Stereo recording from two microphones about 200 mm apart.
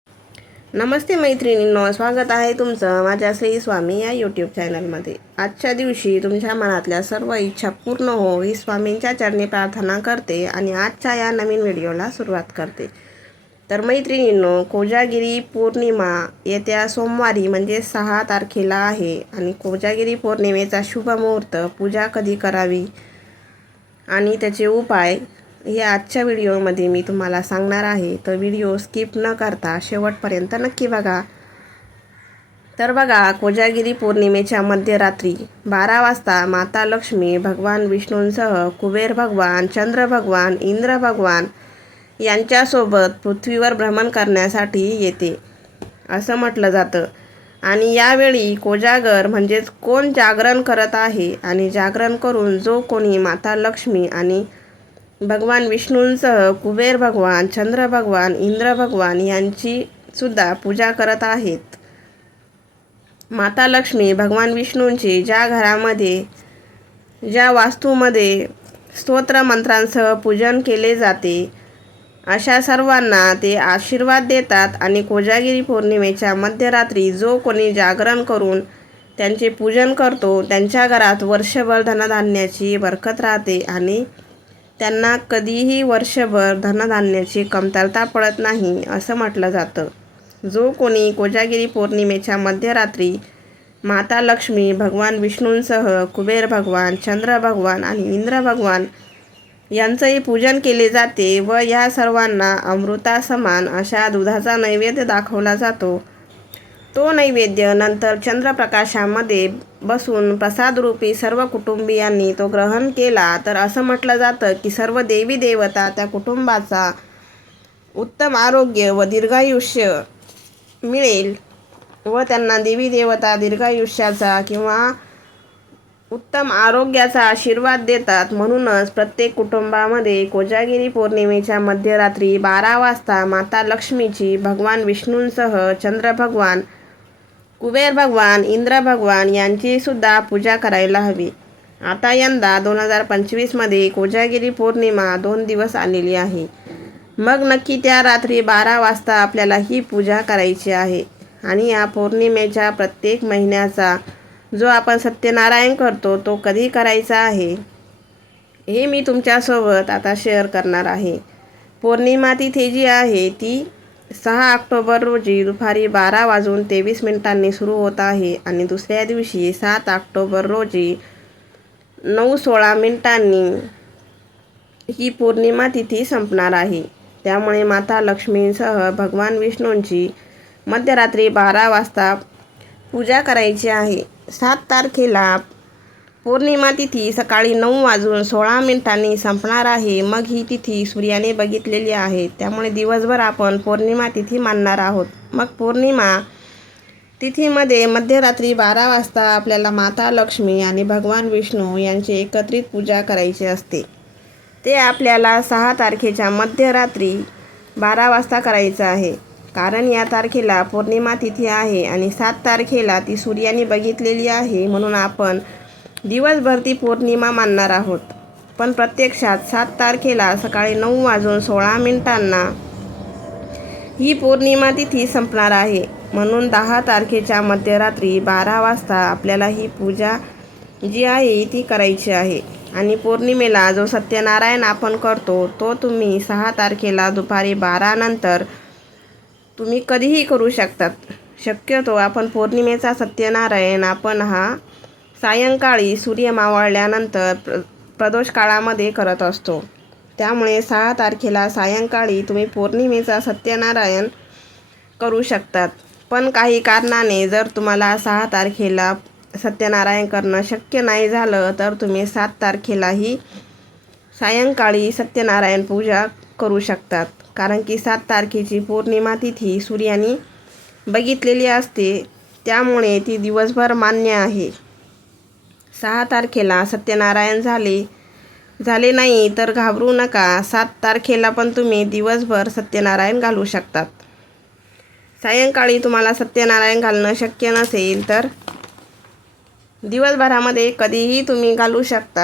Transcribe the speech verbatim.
नमस्ते मैत्रिणींनो, स्वागत आहे तुमचं माझ्या श्री स्वामी या यूट्यूब चॅनलमध्ये। आजच्या दिवशी तुमच्या मनातल्या सर्व इच्छा पूर्ण हो ही स्वामींच्या चरणी प्रार्थना करते आणि आजच्या या नवीन व्हिडिओला सुरुवात करते। तर मैत्रिणींनो, कोजागिरी पौर्णिमा येत्या सोमवारी म्हणजे सहा तारखेला आहे आणि कोजागिरी पौर्णिमेचा शुभ मुहूर्त, पूजा कधी करावी आणि त्याचे उपाय हे आजच्या व्हिडिओमध्ये मी तुम्हाला सांगणार आहे। तर व्हिडिओ स्किप न करता शेवटपर्यंत नक्की बघा। तर बघा, कोजागिरी पौर्णिमेच्या मध्यरात्री बारा वाजता माता लक्ष्मी भगवान विष्णूंसह कुबेर भगवान, चंद्र भगवान, इंद्र भगवान यांच्यासोबत पृथ्वीवर भ्रमण करण्यासाठी येते असं म्हटलं जातं। आणि यावेळी कोजागर म्हणजेच कोण जागरण करत आहे आणि जागरण करून जो कोणी माता लक्ष्मी आणि भगवान विष्णूंसह कुबेर भगवान, चंद्र भगवान, इंद्र भगवान यांची सुद्धा पूजा करत आहेत। माता लक्ष्मी भगवान विष्णूंची ज्या घरामध्ये ज्या वास्तूमध्ये स्तोत्र मंत्रांसह पूजन केले जाते अशा सर्वांना ते आशीर्वाद देतात आणि कोजागिरी पौर्णिमेच्या मध्यरात्री जो कोणी जागरण करून त्यांचे पूजन करतो त्यांच्या घरात वर्षभर धनधान्याची बरकत राहते आणि त्यांना कधीही वर्षभर धनधान्याची कमतरता पडत नाही असं म्हटलं जातं। जो कोणी कोजागिरी पौर्णिमेच्या मध्यरात्री माता लक्ष्मी भगवान विष्णूंसह कुबेर भगवान, चंद्र भगवान आणि इंद्र भगवान यांचंही पूजन केले जाते व या सर्वांना अमृता समान अशा दुधाचा नैवेद्य दाखवला जातो। तो नैवेद्य नंतर चंद्रप्रकाशामध्ये बसून प्रसादरूपी सर्व कुटुंबियांनी तो ग्रहण केला तर असं म्हटलं जातं की सर्व देवी देवता त्या कुटुंबाचा उत्तम आरोग्य व दीर्घायुष्य मिळेल व त्यांना देवी देवता दीर्घायुष्याचा किंवा उत्तम आरोग्याचा आशीर्वाद देतात। म्हणूनच प्रत्येक कुटुंबामध्ये कोजागिरी पौर्णिमेच्या मध्यरात्री बारा वाजता माता लक्ष्मीची भगवान विष्णूंसह चंद्र भगवान, कुबेर भगवान, इंद्र भगवान यांची सुद्धा पूजा करायला हवी। आता यंदा दोन हजार पंचवीसमध्ये कोजागिरी पौर्णिमा दोन दिवस आलेली आहे, मग नक्की त्या रात्री बारा वाजता आपल्याला ही पूजा करायची आहे। आणि या पौर्णिमेच्या प्रत्येक महिन्याचा जो आपण सत्यनारायण करतो तो कधी करायचा आहे हे मी तुमच्यासोबत आता शेअर करणार आहे। पौर्णिमा तिथी जी आहे ती सहा ऑक्टोबर रोजी दुपारी बारा वाजून तेवीस मिनिटांनी सुरू होत आहे आणि दुसऱ्या दिवशी सात ऑक्टोबर रोजी नऊ सोळा मिनिटांनी ही पौर्णिमा तिथी संपणार आहे। त्यामुळे माता लक्ष्मींसह भगवान विष्णूंची मध्यरात्री बारा वाजता पूजा करायची आहे। सात तारखेला पौर्णिमा तिथी सकाळी नऊ वाजून सोळा मिनिटांनी संपणार आहे। मग ही तिथी सूर्याने बघितलेली आहे, त्यामुळे दिवसभर आपण पौर्णिमा तिथी मानणार आहोत। मग पौर्णिमा तिथीमध्ये मध्यरात्री बारा वाजता आपल्याला माता लक्ष्मी आणि भगवान विष्णू यांची एकत्रित पूजा करायची असते। ते आपल्याला सहा तारखेच्या मध्यरात्री बारा वाजता करायचं आहे, कारण या तारखेला पौर्णिमा तिथी आहे आणि सात तारखेला ती सूर्याने बघितलेली आहे, म्हणून आपण दिवसभर ती पौर्णिमा मानणार आहोत। पण प्रत्यक्षात सात तारखेला सकाळी नऊ वाजून सोळा मिनिटांना ही पौर्णिमा तिथी संपणार आहे, म्हणून दहा तारखेच्या मध्यरात्री बारा वाजता आपल्याला ही पूजा जी आहे ती करायची आहे। आणि पौर्णिमेला जो सत्यनारायण आपण करतो तो तुम्ही सहा तारखेला दुपारी बारा नंतर तुम्ही कधीही करू शकतात। शक्यतो आपण पौर्णिमेचा सत्यनारायण आपण हा सायंकाळी सूर्य मावळल्यानंतर प्र प्रदोष काळामध्ये करत असतो, त्यामुळे सहा तारखेला सायंकाळी तुम्ही पौर्णिमेचा सत्यनारायण करू शकतात। पण काही कारणाने जर तुम्हाला सहा तारखेला सत्यनारायण करणं शक्य नाही झालं तर तुम्ही सात तारखेलाही सायंकाळी सत्यनारायण पूजा करू शकतात, कारण की सात तारखेची पौर्णिमा तिथी सूर्याने बघितलेली असते, त्यामुळे ती दिवसभर मान्य आहे। सहा तारखेला सत्यनारायण झाले झाले नाही तर घाबरू नका, सात तारखेला पण तुम्ही दिवसभर सत्यनारायण घालू शकतात। सायंकाळी तुम्हाला सत्यनारायण घालणं शक्य नसेल तर दिवसभरामध्ये कधीही तुम्ही घालू शकता।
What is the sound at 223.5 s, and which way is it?
Speech, 10° left (ahead or behind).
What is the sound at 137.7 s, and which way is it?
A woman's voice, 5° right (ahead or behind).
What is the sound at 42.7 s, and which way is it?
Speech, 15° right (ahead or behind).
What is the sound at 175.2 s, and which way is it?
Speech, 5° right (ahead or behind).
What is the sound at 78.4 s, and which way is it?
Speech, 10° right (ahead or behind).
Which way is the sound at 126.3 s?
10° left (ahead or behind).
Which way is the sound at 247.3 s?
5° left (ahead or behind).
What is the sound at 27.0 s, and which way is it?
Speech, centre (ahead or behind).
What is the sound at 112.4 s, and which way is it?
A woman's voice, 10° left (ahead or behind).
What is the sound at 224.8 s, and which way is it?
A woman's voice, 10° left (ahead or behind).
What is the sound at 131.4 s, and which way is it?
Speech, 5° right (ahead or behind).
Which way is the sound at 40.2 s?
5° left (ahead or behind).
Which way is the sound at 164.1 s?
Centre (ahead or behind).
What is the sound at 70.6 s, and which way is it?
Speech, 40° right (ahead or behind).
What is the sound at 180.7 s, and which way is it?
Speech, centre (ahead or behind).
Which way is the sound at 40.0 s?
10° right (ahead or behind).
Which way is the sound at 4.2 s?
10° left (ahead or behind).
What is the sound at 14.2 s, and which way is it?
Speech, 10° right (ahead or behind).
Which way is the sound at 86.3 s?
5° left (ahead or behind).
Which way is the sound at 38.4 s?
10° right (ahead or behind).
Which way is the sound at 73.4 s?
40° right (ahead or behind).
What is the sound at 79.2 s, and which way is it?
Speech, 5° left (ahead or behind).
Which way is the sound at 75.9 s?
5° left (ahead or behind).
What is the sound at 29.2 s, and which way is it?
Speech, 5° right (ahead or behind).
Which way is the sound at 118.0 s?
15° left (ahead or behind).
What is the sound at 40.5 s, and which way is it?
Speech, 10° right (ahead or behind).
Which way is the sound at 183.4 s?
5° left (ahead or behind).